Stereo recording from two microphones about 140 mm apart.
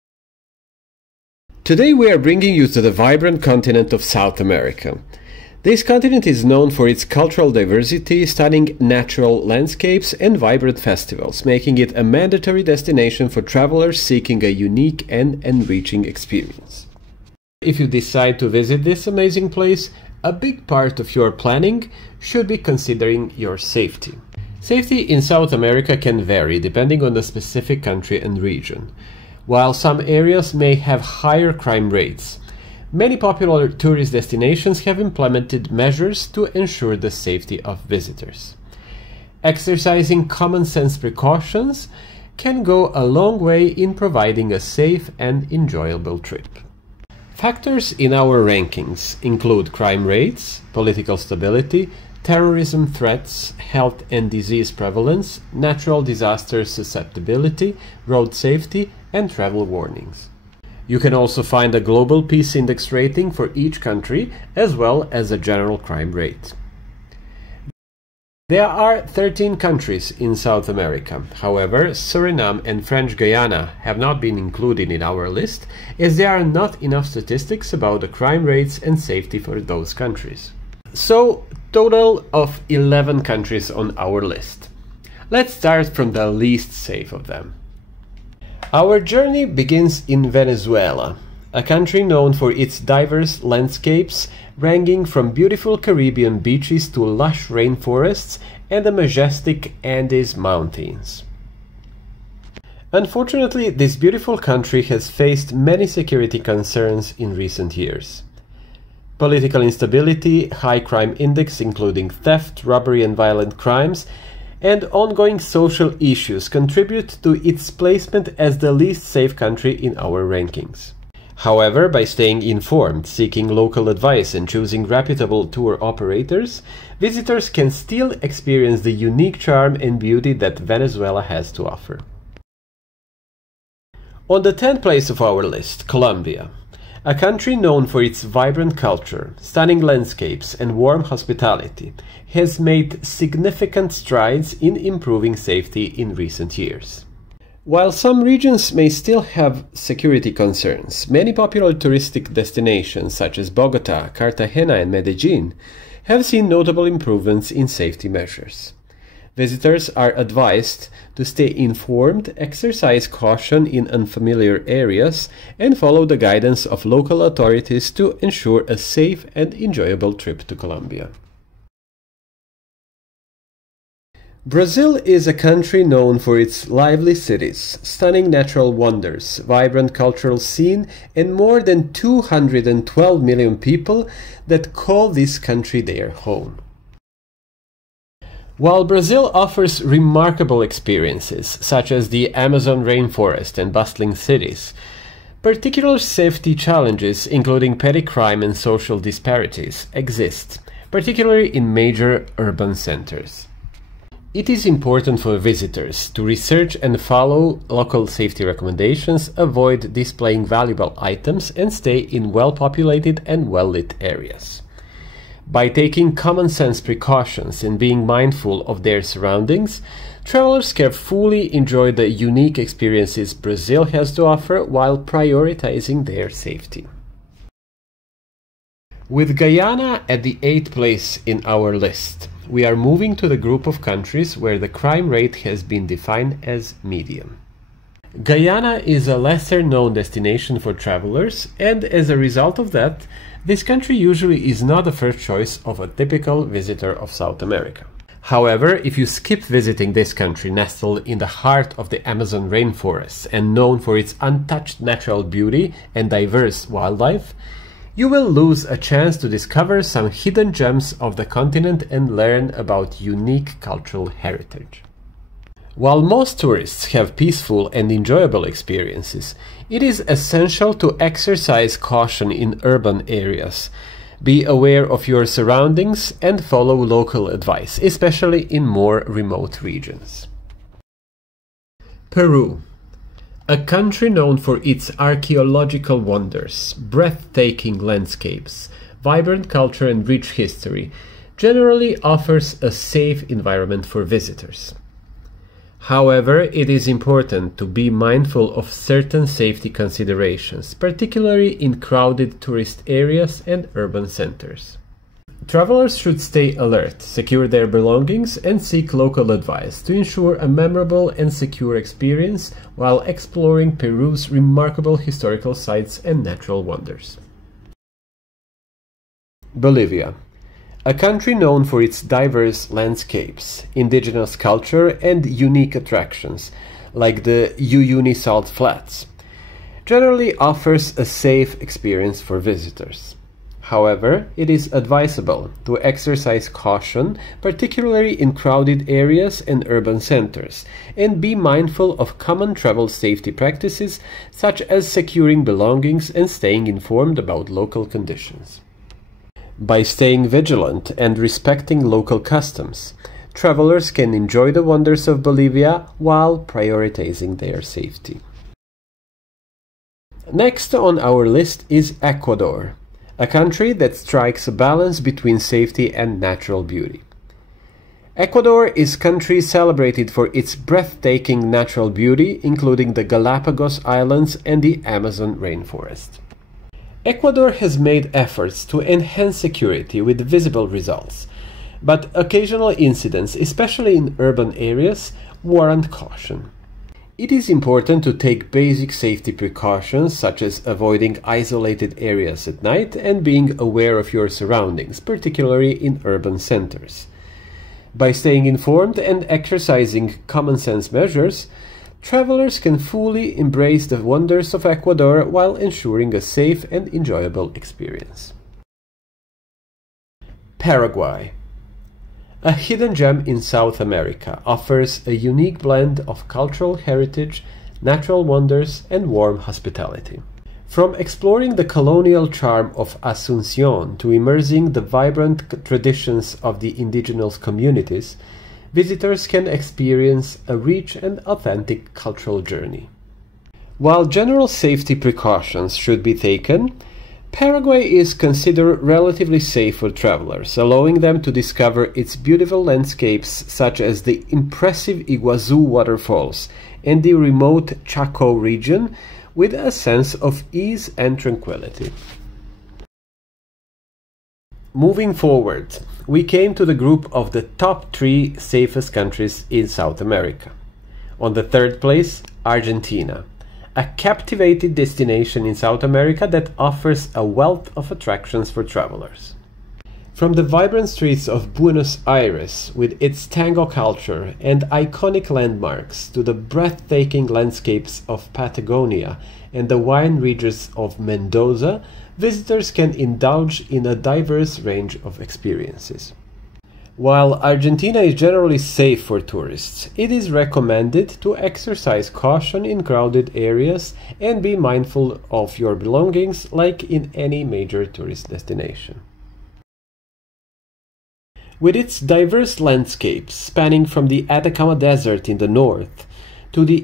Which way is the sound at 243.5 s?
50° left (ahead or behind).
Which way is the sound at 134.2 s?
20° left (ahead or behind).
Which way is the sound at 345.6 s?
45° left (ahead or behind).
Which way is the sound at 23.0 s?
25° left (ahead or behind).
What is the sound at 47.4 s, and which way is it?
Speech, 40° left (ahead or behind).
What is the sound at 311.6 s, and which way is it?
Speech, 20° left (ahead or behind).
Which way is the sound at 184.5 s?
70° left (ahead or behind).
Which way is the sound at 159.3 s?
70° left (ahead or behind).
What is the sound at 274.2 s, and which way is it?
Speech, 35° left (ahead or behind).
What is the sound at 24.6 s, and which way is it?
Speech, 40° left (ahead or behind).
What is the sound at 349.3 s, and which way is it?
Speech, 40° left (ahead or behind).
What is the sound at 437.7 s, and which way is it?
Speech, 30° left (ahead or behind).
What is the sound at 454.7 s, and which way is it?
Speech, 15° left (ahead or behind).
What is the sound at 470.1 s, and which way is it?
Speech, 30° left (ahead or behind).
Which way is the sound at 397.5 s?
35° left (ahead or behind).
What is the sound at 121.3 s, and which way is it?
Speech, 25° left (ahead or behind).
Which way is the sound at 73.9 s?
20° left (ahead or behind).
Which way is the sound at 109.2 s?
20° left (ahead or behind).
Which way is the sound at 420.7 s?
30° left (ahead or behind).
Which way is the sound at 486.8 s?
30° left (ahead or behind).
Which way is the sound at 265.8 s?
40° left (ahead or behind).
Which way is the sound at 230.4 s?
35° left (ahead or behind).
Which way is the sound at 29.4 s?
30° left (ahead or behind).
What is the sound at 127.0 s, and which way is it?
Speech, 15° left (ahead or behind).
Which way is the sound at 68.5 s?
25° left (ahead or behind).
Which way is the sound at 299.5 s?
15° left (ahead or behind).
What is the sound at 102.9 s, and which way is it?
Speech, 25° left (ahead or behind).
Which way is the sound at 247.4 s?
15° left (ahead or behind).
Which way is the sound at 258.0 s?
20° left (ahead or behind).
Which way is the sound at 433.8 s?
30° left (ahead or behind).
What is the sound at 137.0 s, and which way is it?
Speech, 15° left (ahead or behind).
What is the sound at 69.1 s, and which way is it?
Speech, 25° left (ahead or behind).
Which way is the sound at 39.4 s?
30° left (ahead or behind).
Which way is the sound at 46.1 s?
15° left (ahead or behind).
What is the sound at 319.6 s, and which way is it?
Speech, 25° left (ahead or behind).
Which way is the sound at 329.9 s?
25° left (ahead or behind).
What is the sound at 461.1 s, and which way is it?
Speech, 15° left (ahead or behind).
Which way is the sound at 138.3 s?
15° left (ahead or behind).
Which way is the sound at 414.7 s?
30° left (ahead or behind).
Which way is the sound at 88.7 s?
30° left (ahead or behind).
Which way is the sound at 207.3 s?
30° left (ahead or behind).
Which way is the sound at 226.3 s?
10° left (ahead or behind).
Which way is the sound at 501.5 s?
50° left (ahead or behind).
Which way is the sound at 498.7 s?
15° left (ahead or behind).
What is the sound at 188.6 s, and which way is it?
Speech, 45° left (ahead or behind).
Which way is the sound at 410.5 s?
25° left (ahead or behind).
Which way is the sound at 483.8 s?
25° left (ahead or behind).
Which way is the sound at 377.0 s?
40° left (ahead or behind).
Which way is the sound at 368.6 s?
25° left (ahead or behind).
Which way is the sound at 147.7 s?
50° left (ahead or behind).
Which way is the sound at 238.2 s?
45° left (ahead or behind).